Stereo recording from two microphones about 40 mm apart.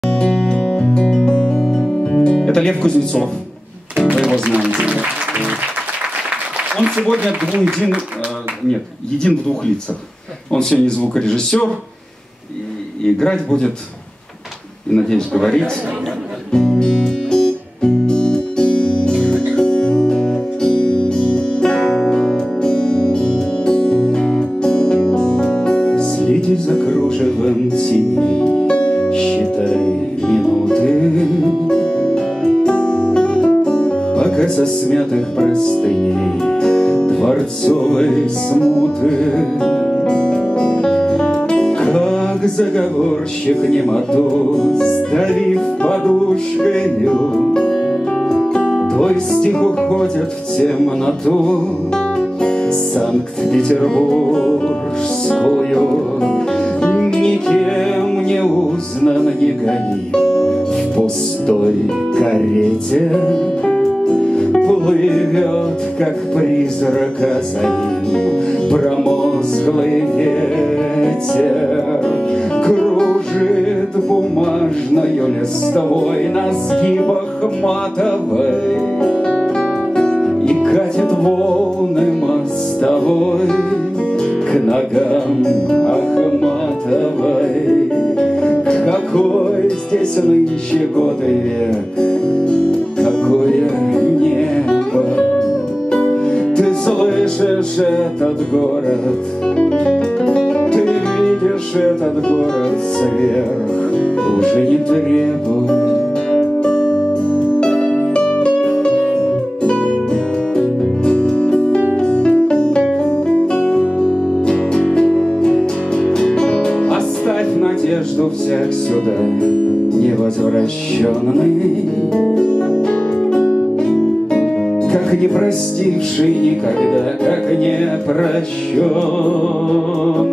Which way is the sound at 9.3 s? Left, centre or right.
Left.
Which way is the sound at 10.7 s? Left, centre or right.
Left.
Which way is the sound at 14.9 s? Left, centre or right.
Centre.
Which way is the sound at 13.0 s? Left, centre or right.
Left.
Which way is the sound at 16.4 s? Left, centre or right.
Centre.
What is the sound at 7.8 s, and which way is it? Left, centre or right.
Speech, right.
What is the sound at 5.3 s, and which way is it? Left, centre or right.
Applause, right.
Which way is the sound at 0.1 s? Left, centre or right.
Left.